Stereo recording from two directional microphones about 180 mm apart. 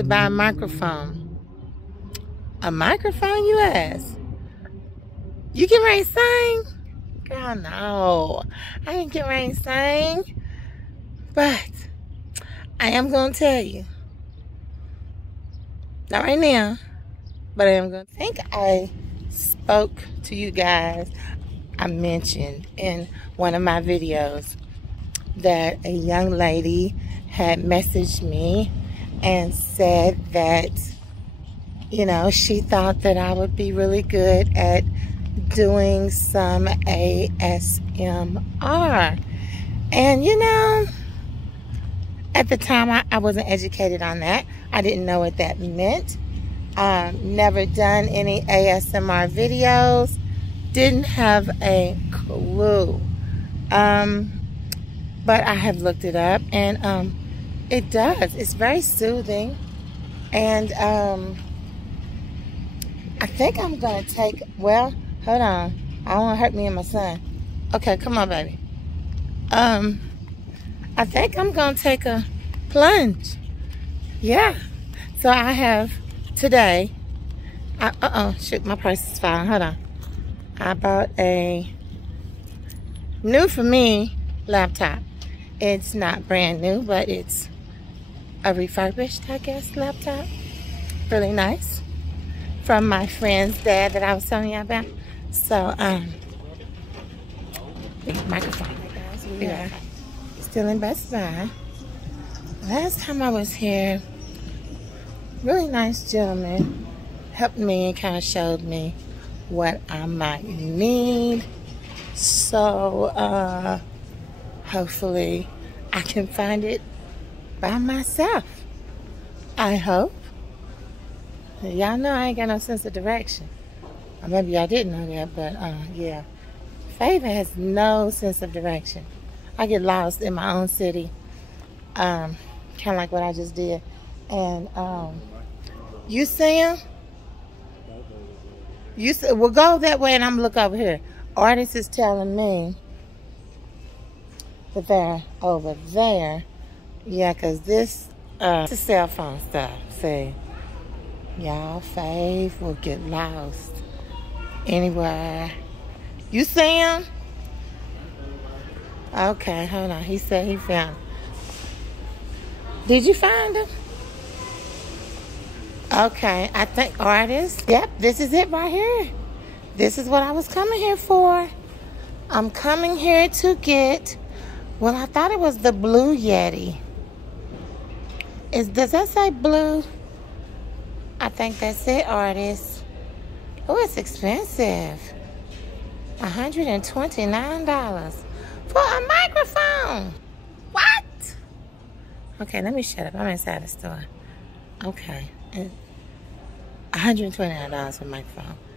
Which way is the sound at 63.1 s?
15° right (ahead or behind).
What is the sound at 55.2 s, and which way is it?
A woman's voice, 10° right (ahead or behind).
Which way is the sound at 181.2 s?
Centre (ahead or behind).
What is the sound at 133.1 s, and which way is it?
A woman's voice, 20° right (ahead or behind).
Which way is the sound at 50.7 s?
5° right (ahead or behind).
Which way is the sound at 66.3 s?
20° right (ahead or behind).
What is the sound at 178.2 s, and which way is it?
A woman's voice, 5° right (ahead or behind).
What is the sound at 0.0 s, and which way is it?
A woman's voice, 5° right (ahead or behind).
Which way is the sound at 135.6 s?
5° right (ahead or behind).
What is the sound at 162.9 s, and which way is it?
A woman's voice, 30° right (ahead or behind).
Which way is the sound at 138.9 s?
10° right (ahead or behind).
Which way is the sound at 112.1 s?
25° right (ahead or behind).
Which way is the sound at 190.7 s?
5° right (ahead or behind).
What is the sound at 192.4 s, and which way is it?
A woman's voice, 10° right (ahead or behind).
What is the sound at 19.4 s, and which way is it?
Speech, 5° right (ahead or behind).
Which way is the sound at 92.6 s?
5° right (ahead or behind).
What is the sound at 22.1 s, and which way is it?
A woman's voice, 5° right (ahead or behind).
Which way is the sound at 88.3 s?
5° right (ahead or behind).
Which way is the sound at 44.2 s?
10° right (ahead or behind).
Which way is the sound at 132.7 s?
10° right (ahead or behind).